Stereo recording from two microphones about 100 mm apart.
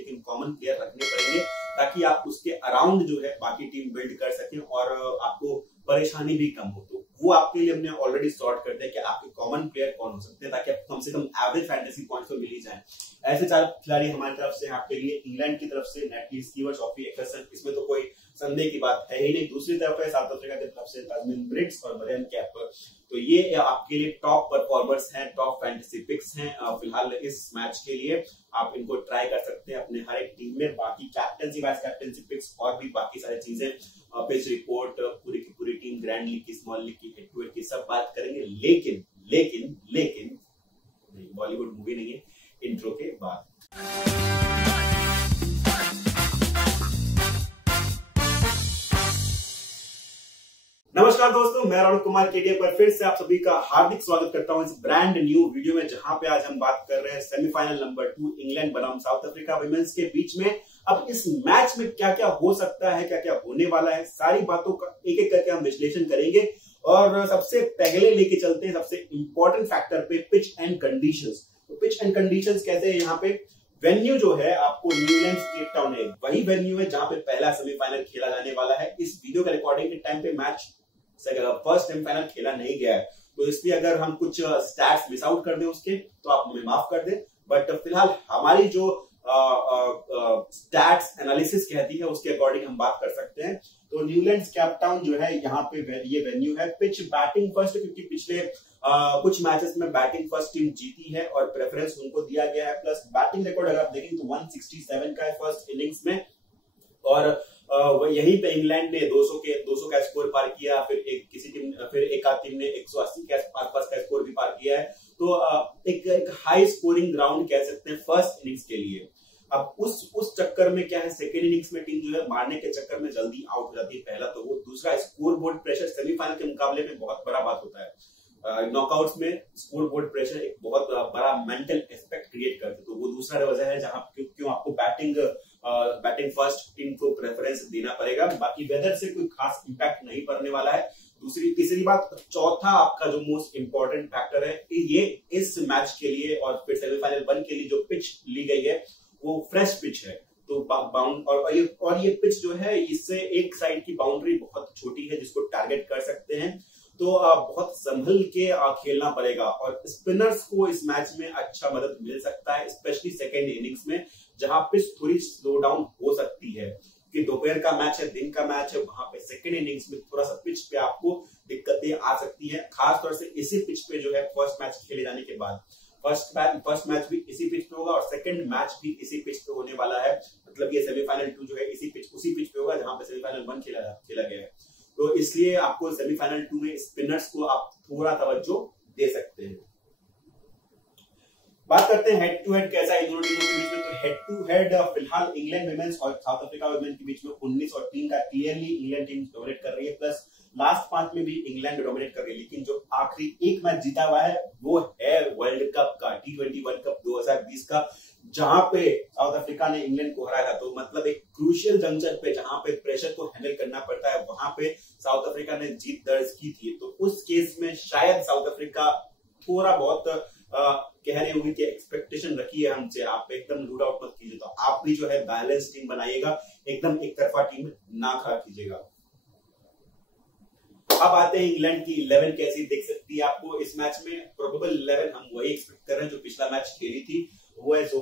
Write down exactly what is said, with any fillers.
लेकिन common player रखने पड़ेंगे ताकि आप उसके अराउंड जो है बाकी टीम बिल्ड कर सकें और आपको परेशानी भी कम हो। तो वो आपके लिए हमने ऑलरेडी सॉर्ट कर दिया कि आपके कॉमन प्लेयर कौन हो सकते हैं ताकि आपको कम से कम एवरेज फैंटेसी पॉइंट्स तो मिल ही जाए। ऐसे चार खिलाड़ी हमारी तरफ से आपके लिए, इंग्लैंड की तरफ से नेटकी स्टीवर्ट, सॉफी एक्सरसन, इसमें तो कोई संदेह की बात है ही नहीं। दूसरी तरफ है साउथ अफ्रीका की तरफ से तस्मिन ब्रिट्स और मरियम कैपर। तो ये आपके लिए टॉप परफॉर्मर्स हैं, टॉप फैंटेसी पिक्स हैं फिलहाल इस मैच के लिए। आप इनको ट्राई कर सकते हैं अपने हर एक टीम में। बाकी कैप्टनसी, वाइस कैप्टनसी पिक्स और भी बाकी सारी चीजें, पिच रिपोर्ट, पूरी की पूरी टीम, ग्रैंड लीग की, स्मॉल लीग की, हेड टू हेड की, सब बात करेंगे। लेकिन लेकिन लेकिन नहीं, बॉलीवुड मूवी नहीं है, इंट्रो के बाद। नमस्कार दोस्तों, मैं राहुल कुमार केडिया पर फिर से आप सभी का हार्दिक स्वागत करता हूं इस ब्रांड न्यू वीडियो में, जहां पे आज हम बात कर रहे हैं सेमीफाइनल नंबर टू इंग्लैंड बनाम साउथ अफ्रीका विमेंस के बीच में। अब इस मैच में क्या क्या हो सकता है, क्या क्या होने वाला है, सारी बातों का एक एक करके हम विश्लेषण करेंगे। और सबसे पहले लेके चलते हैं सबसे इंपॉर्टेंट फैक्टर पे, पिच एंड कंडीशंस। तो पिच एंड कंडीशंस कहते हैं यहाँ पे वेन्यू जो है आपको न्यूजीलैंड केप टाउन है, वही वेन्यू है जहां पे पहला सेमीफाइनल खेला जाने वाला है। इस वीडियो के रिकॉर्डिंग के टाइम पे मैच फर्स्ट सेमीफाइनल खेला नहीं गया है, तो इसलिए अगर हम कुछ स्टैट्स मिस आउट कर दें उसके तो आप हमें माफ कर दें। बट फिलहाल हमारी जो स्टैट्स एनालिसिस कहती है उसके अकॉर्डिंग हम बात कर सकते हैं। तो न्यूजीलैंड केप टाउन जो है यहाँ पे ये वेन्यू है। पिच बैटिंग फर्स्ट, क्योंकि पिछले आ, कुछ मैचेस में बैटिंग फर्स्ट टीम जीती है और प्रेफरेंस उनको दिया गया है। प्लस बैटिंग रिकॉर्ड अगर आप देखें तो एक सौ सड़सठ का है फर्स्ट इनिंग्स में, और यहीं पे इंग्लैंड ने दो सौ के दो सौ का स्कोर पार किया, फिर एक किसी टीम फिर एक आध टीम ने एक सौ अस्सी के आसपास का स्कोर भी पार किया है। तो एक, एक हाई स्कोरिंग ग्राउंड कह सकते हैं फर्स्ट इनिंग्स के लिए। अब उस उस चक्कर में क्या है, सेकेंड इनिंग्स में टीम जो है मारने के चक्कर में जल्दी आउट हो जाती है, पहला तो वो। दूसरा, स्कोर बोर्ड प्रेशर सेमीफाइनल के मुकाबले में बहुत बड़ा बात होता है। नॉकआउट्स में स्कोर बोर्ड प्रेशर एक बहुत बड़ा मेंटल एस्पेक्ट क्रिएट करते हैं, तो वो दूसरा वजह है जहां क्यों आपको बैटिंग बैटिंग फर्स्ट टीम को प्रेफरेंस देना पड़ेगा। बाकी वेदर से कोई खास इंपैक्ट नहीं पड़ने वाला है। दूसरी तीसरी बात, चौथा आपका जो मोस्ट इंपॉर्टेंट फैक्टर है, ये इस मैच के लिए और फिर सेमीफाइनल वन के लिए जो पिच ली गई है वो फ्रेश पिच है। तो बाउंड और ये और ये पिच जो है, इससे एक साइड की बाउंड्री बहुत छोटी है जिसको टारगेट कर सकते हैं, तो बहुत संभल के खेलना पड़ेगा। और स्पिनर्स को इस मैच में अच्छा मदद मिल सकता है, स्पेशली सेकेंड इनिंग्स में जहां पिच थोड़ी स्लो डाउन हो सकती है, कि दोपहर का मैच है, दिन का मैच है, वहां पे सेकेंड इनिंग्स में थोड़ा सा पिच पे आपको दिक्कतें आ सकती है, खासतौर से इसी पिच पे जो है फर्स्ट मैच खेले जाने के बाद। फर्स्ट मैच फर्स्ट मैच भी इसी पिच पे होगा और सेकंड मैच भी इसी पिच पे होने वाला है। मतलब ये सेमीफाइनल टू जो है इसी पिच उसी पिच पे होगा जहां पे सेमीफाइनल वन खेला खेला गया है। तो इसलिए आपको सेमीफाइनल टू में स्पिनर्स को आप थोड़ा तवज्जो दे सकते हैं। बात करते हैं हेड टू हेड कैसा है इन दोनों टीमों के बीच में। तो हेड टू हेड फिलहाल इंग्लैंड विमेंस और साउथ अफ्रीका विमेंस के बीच में उन्नीस और तीन का क्लियरली इंग्लैंड टीम डोमिनेट कर रही है, प्लस लास्ट पांच में भी इंग्लैंड डोमिनेट कर रही है। लेकिन जो आखिरी एक मैच जीता हुआ है वो है वर्ल्ड कप का, टी ट्वेंटी वर्ल्ड कप दो हज़ार बीस का, जहां पे साउथ अफ्रीका ने इंग्लैंड को हराया था। तो मतलब एक क्रूशियल जंक्शन पे जहां पे प्रेशर को हैंडल करना पड़ता है, वहां पे साउथ अफ्रीका ने जीत दर्ज की थी। तो उस केस में शायद साउथ अफ्रीका थोड़ा बहुत आ, कह रहे होंगे कि एक्सपेक्टेशन रखी है हमसे, आप एकदम रूल आउट मत कीजिए। तो आप भी जो है बैलेंस टीम बनाइएगा, एकदम एक तरफा टीम ना खड़ा कीजिएगा। अब आते हैं इंग्लैंड की इलेवन कैसी दिख सकती है आपको इस मैच में। प्रोबेबल इलेवन हम वही एक्सपेक्ट कर रहे हैं जो पिछला मैच खेली थी, वो है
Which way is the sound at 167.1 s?
20° left (ahead or behind).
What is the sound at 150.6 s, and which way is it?
Speech, 20° left (ahead or behind).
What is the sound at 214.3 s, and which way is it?
Speech, 25° left (ahead or behind).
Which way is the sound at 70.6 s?
30° left (ahead or behind).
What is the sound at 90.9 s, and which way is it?
Speech, 25° left (ahead or behind).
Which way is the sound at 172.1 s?
20° left (ahead or behind).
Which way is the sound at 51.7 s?
30° left (ahead or behind).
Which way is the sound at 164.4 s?
20° left (ahead or behind).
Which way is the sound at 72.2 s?
15° left (ahead or behind).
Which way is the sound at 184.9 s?
20° left (ahead or behind).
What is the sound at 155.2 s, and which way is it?
Speech, 20° left (ahead or behind).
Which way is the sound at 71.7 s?
Centre (ahead or behind).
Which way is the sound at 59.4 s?
20° left (ahead or behind).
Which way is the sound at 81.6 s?
20° left (ahead or behind).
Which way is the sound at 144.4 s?
20° left (ahead or behind).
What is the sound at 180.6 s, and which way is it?
Speech, 20° left (ahead or behind).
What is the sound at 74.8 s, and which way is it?
Speech, centre (ahead or behind).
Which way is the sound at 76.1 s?
20° left (ahead or behind).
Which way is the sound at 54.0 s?
20° left (ahead or behind).